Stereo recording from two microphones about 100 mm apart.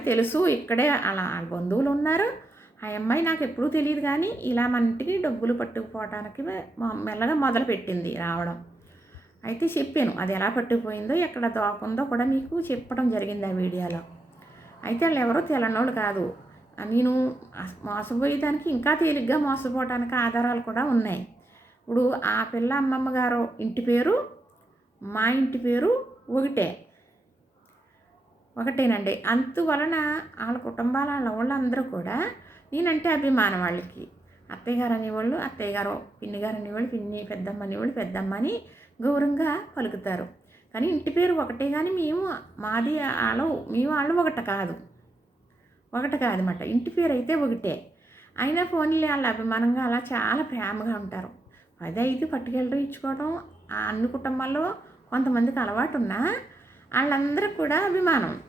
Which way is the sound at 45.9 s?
25° left (ahead or behind).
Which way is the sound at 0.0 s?
20° left (ahead or behind).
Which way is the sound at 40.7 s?
25° left (ahead or behind).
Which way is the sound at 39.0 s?
25° left (ahead or behind).